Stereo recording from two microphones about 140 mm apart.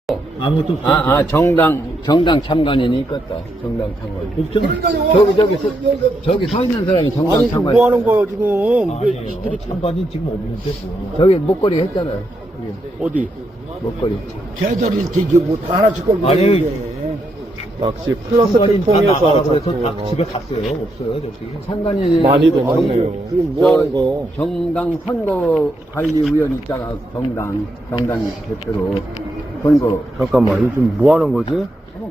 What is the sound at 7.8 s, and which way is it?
Speech, 10° right (ahead or behind).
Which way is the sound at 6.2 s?
45° left (ahead or behind).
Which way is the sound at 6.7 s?
30° left (ahead or behind).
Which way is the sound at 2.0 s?
35° left (ahead or behind).